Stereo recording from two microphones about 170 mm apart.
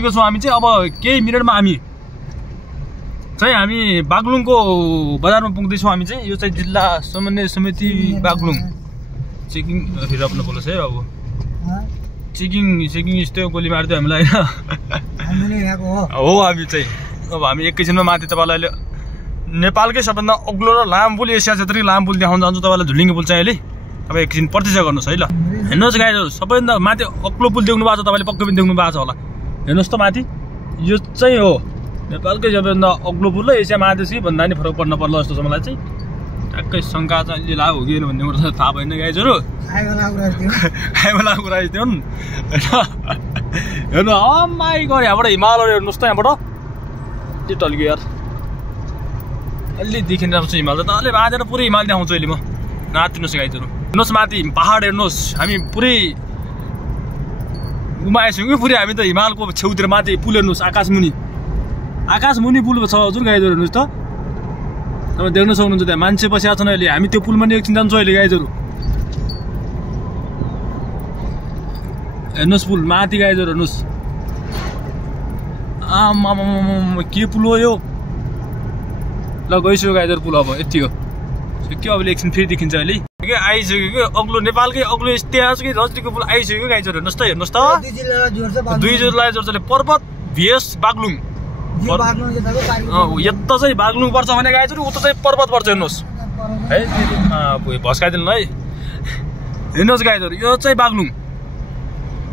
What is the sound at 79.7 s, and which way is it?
Speech, 5° left (ahead or behind).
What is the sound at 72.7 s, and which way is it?
Speech, 40° left (ahead or behind).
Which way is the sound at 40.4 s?
15° right (ahead or behind).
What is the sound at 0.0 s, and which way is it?
Speech, 5° left (ahead or behind).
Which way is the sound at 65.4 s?
40° left (ahead or behind).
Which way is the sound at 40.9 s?
5° right (ahead or behind).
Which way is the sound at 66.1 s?
5° left (ahead or behind).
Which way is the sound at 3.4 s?
5° right (ahead or behind).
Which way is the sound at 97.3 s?
10° left (ahead or behind).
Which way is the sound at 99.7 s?
15° right (ahead or behind).